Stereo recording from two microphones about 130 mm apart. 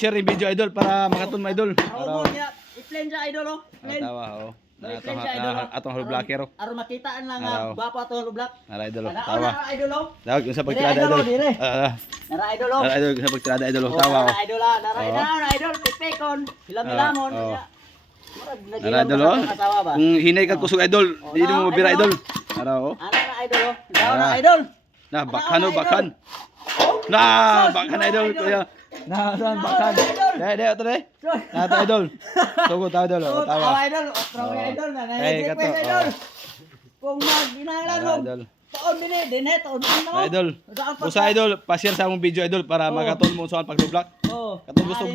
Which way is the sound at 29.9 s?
10° left (ahead or behind).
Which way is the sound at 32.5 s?
10° right (ahead or behind).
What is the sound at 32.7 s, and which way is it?
Speech, 5° left (ahead or behind).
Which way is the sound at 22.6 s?
5° left (ahead or behind).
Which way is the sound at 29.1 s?
25° left (ahead or behind).